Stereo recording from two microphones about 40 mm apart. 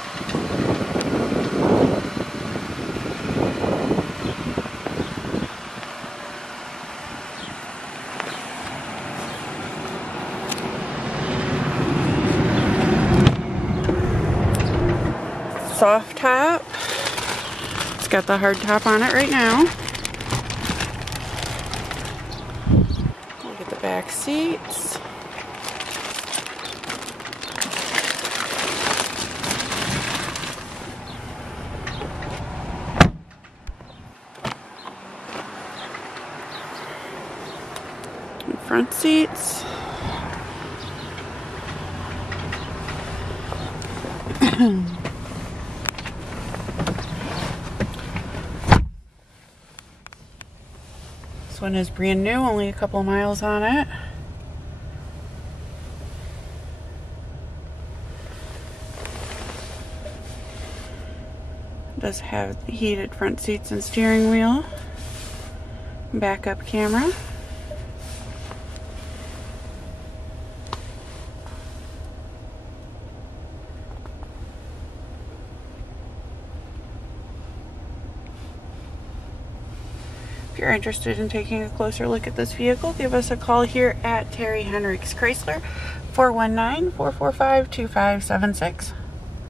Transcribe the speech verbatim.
Soft top. It's got the hard top on it right now. Look at the back seats. And front seats. This one is brand new, only a couple of miles on it. It does have heated front seats and steering wheel. Backup camera. If you're interested in taking a closer look at this vehicle, give us a call here at Terry Henricks Chrysler, four one nine, four four five, two five seven six.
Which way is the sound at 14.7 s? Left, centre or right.
Centre.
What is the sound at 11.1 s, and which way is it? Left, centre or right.
Vehicle, right.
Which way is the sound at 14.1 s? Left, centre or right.
Centre.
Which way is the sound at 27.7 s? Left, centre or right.
Centre.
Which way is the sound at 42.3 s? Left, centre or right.
Centre.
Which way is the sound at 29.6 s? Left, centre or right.
Centre.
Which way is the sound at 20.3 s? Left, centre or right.
Centre.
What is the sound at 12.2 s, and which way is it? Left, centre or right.
Vehicle, right.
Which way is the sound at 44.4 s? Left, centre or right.
Left.